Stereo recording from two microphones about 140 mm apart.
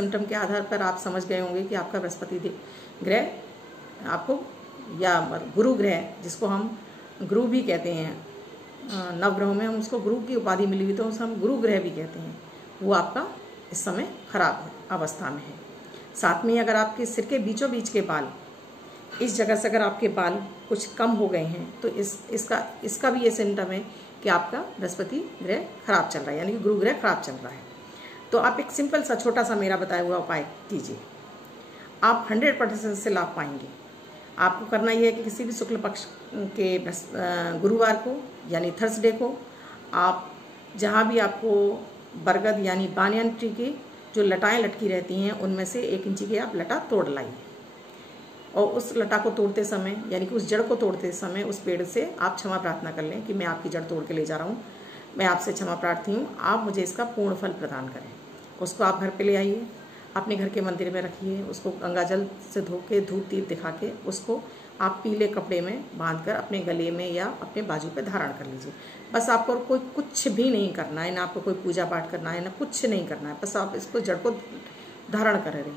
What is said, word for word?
Symptom के आधार पर आप समझ गए होंगे कि आपका बृहस्पति ग्रह आपको, या गुरु ग्रह जिसको हम गुरु भी कहते हैं, नवग्रहों में हम उसको गुरु की उपाधि मिली हुई तो उसे हम गुरु ग्रह भी कहते हैं, वो आपका इस समय खराब है अवस्था में है। साथ में अगर आपके सिर के बीचों बीच के बाल, इस जगह से अगर आपके बाल कुछ कम हो गए हैं तो इस इसका इसका भी ये सिम्टम है कि आपका बृहस्पति ग्रह खराब चल रहा है, यानी कि गुरु ग्रह खराब चल रहा है। तो आप एक सिंपल सा छोटा सा मेरा बताया हुआ उपाय कीजिए, आप हंड्रेड परसेंट से लाभ पाएंगे। आपको करना यह है कि किसी भी शुक्ल पक्ष के गुरुवार को यानी थर्सडे को आप जहाँ भी आपको बरगद यानी बानियान ट्री की जो लटाएं लटकी रहती हैं उनमें से एक इंची की आप लटा तोड़ लाइए, और उस लटा को तोड़ते समय यानी कि उस जड़ को तोड़ते समय उस पेड़ से आप क्षमा प्रार्थना कर लें कि मैं आपकी जड़ तोड़ के ले जा रहा हूँ, मैं आपसे क्षमा प्रार्थी हूँ, आप मुझे इसका पूर्ण फल प्रदान करें। उसको आप घर पे ले आइए, अपने घर के मंदिर में रखिए, उसको गंगा जल से धो के धूप दीप दिखा के उसको आप पीले कपड़े में बांधकर अपने गले में या अपने बाजू पे धारण कर लीजिए। बस आपको कोई कुछ भी नहीं करना है, ना आपको कोई पूजा पाठ करना है, ना कुछ नहीं करना है, बस आप इसको जड़ को धारण कर रहे हैं।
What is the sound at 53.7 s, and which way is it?
A woman's voice, 5° left (ahead or behind).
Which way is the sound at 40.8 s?
10° left (ahead or behind).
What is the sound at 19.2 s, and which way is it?
A woman's voice, centre (ahead or behind).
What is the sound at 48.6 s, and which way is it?
A woman's voice, 5° left (ahead or behind).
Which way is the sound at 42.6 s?
5° left (ahead or behind).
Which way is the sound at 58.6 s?
Centre (ahead or behind).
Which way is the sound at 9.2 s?
10° left (ahead or behind).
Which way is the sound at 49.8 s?
15° left (ahead or behind).